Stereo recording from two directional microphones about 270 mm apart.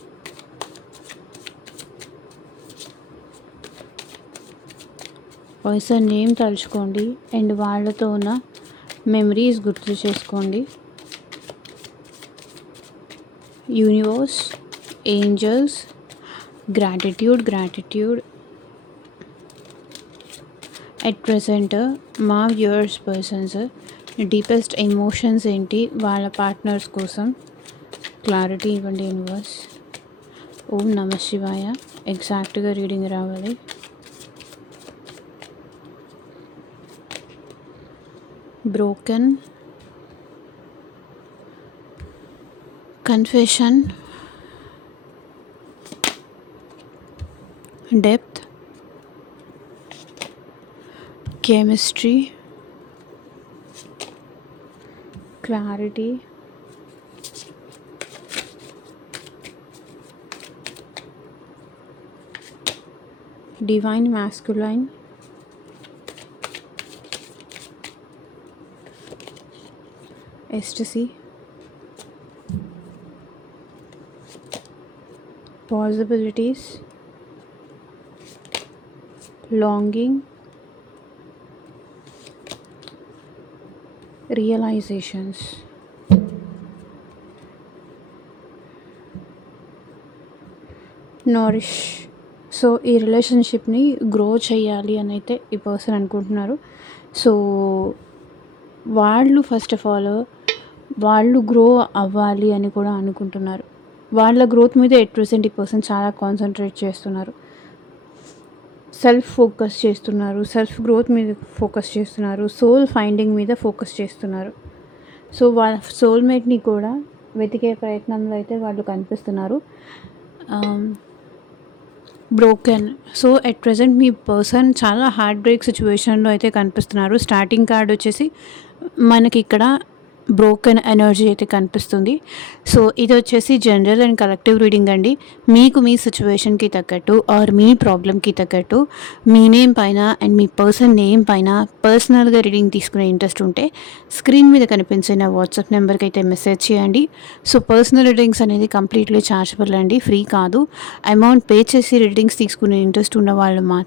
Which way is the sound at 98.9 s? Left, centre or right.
Centre.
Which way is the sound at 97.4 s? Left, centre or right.
Left.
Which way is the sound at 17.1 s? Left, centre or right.
Left.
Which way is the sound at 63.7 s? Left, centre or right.
Centre.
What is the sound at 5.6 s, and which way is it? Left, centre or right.
Speech, left.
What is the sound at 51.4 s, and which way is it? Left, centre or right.
Speech, left.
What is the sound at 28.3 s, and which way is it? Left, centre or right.
Speech, centre.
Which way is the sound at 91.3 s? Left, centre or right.
Centre.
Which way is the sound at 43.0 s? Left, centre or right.
Left.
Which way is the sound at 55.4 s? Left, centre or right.
Centre.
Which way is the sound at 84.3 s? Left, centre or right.
Centre.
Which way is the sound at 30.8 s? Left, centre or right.
Centre.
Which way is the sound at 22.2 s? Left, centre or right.
Left.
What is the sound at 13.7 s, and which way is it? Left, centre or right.
Speech, centre.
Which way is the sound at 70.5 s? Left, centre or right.
Centre.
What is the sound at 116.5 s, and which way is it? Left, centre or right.
A woman's voice, centre.